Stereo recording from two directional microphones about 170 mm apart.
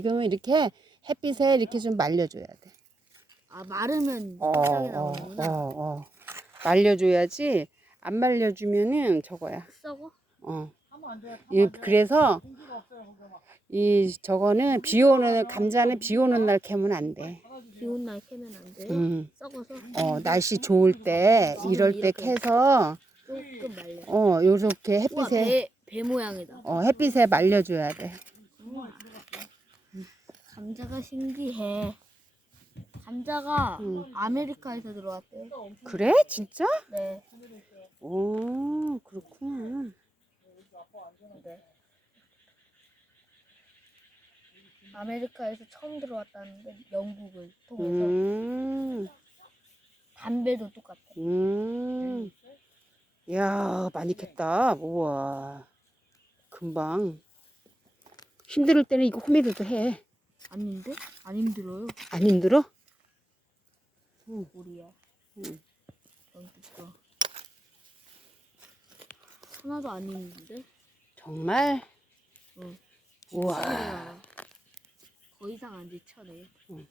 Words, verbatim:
지금은 이렇게 햇빛에 이렇게 좀 말려줘야 돼. 아, 마르면 어, 나오는구나. 어, 어, 어. 말려줘야지. 안 말려주면은 저거야. 썩어? 어. 이, 그래서 이 저거는 비 오는 감자는 비 오는 날 캐면 안 돼. 비 오는 날 캐면 안 돼. 음. 썩어서. 어, 날씨 좋을 때 이럴 때 캐서 조금 말려. 어, 요렇게 햇빛에 우와, 배, 배 모양이다. 어, 햇빛에 말려줘야 돼. 음. 감자가 신기해. 감자가 음. 아메리카에서 들어왔대. 그래? 진짜? 네. 오, 그렇구나. 네. 아메리카에서 처음 들어왔다는데 영국을 통해서. 음. 담배도 똑같아. 음. 이야, 많이 캤다. 우와. 금방. 힘들 때는 이거 호미로도 해. 아닌데? 안 힘들어요. 안 힘들어? 응. 우리야. 응. 그러니까. 하나도 안 힘든데? 정말? 응. 우와. 더 이상 안 지쳐네. 응.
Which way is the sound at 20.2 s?
15° right (ahead or behind).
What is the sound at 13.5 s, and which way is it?
Speech, 15° right (ahead or behind).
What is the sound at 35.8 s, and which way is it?
Speech, 5° right (ahead or behind).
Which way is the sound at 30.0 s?
20° right (ahead or behind).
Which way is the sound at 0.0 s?
30° right (ahead or behind).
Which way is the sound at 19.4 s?
5° right (ahead or behind).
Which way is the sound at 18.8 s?
5° right (ahead or behind).